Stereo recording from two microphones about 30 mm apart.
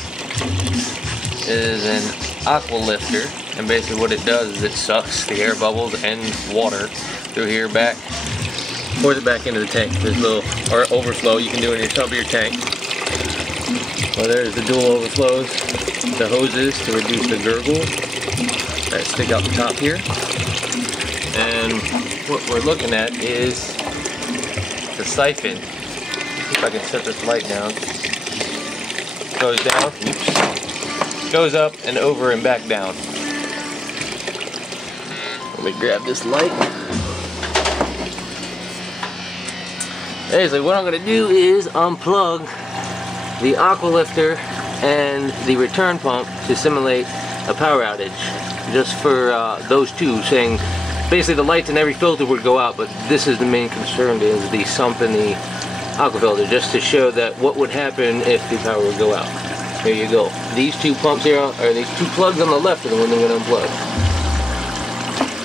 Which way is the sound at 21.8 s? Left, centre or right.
Centre.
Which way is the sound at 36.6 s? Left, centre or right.
Right.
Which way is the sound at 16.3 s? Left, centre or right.
Centre.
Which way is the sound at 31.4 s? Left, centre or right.
Centre.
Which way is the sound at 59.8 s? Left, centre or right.
Centre.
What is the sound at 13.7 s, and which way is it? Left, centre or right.
Speech, centre.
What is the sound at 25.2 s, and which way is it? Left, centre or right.
Speech, left.